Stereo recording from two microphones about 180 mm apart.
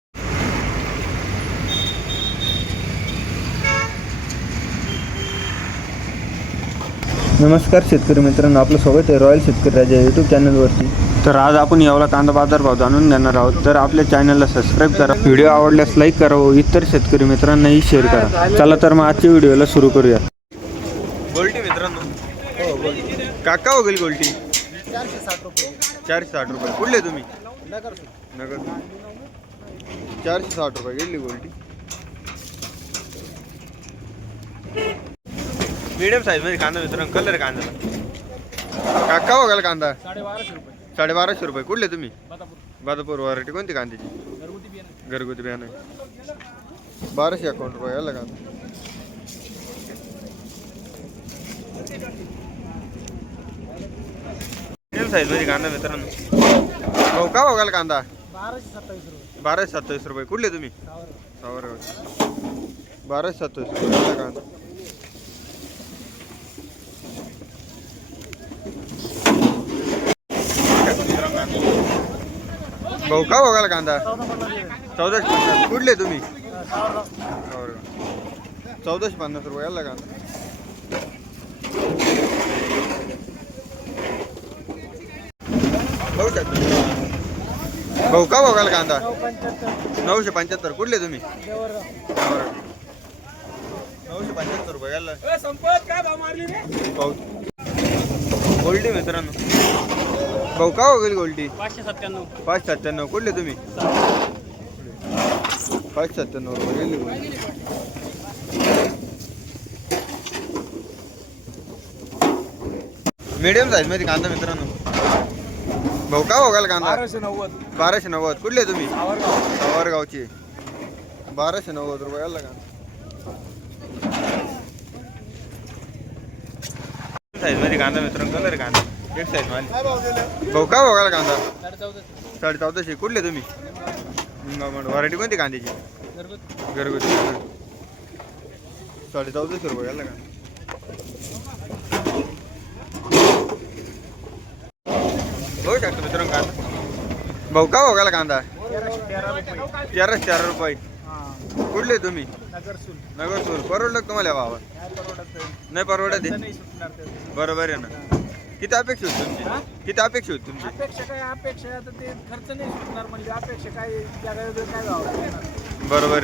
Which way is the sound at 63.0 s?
Centre (ahead or behind).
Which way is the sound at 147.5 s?
10° left (ahead or behind).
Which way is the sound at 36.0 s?
5° right (ahead or behind).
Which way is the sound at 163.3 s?
25° left (ahead or behind).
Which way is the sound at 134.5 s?
5° right (ahead or behind).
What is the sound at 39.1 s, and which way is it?
Speech, centre (ahead or behind).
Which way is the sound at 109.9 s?
65° left (ahead or behind).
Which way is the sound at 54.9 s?
5° left (ahead or behind).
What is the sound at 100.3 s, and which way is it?
Speech, 5° left (ahead or behind).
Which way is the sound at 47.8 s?
5° left (ahead or behind).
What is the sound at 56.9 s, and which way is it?
Speech, 10° left (ahead or behind).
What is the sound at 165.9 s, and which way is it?
Speech, centre (ahead or behind).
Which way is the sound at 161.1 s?
20° left (ahead or behind).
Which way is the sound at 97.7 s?
65° left (ahead or behind).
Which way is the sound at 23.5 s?
Centre (ahead or behind).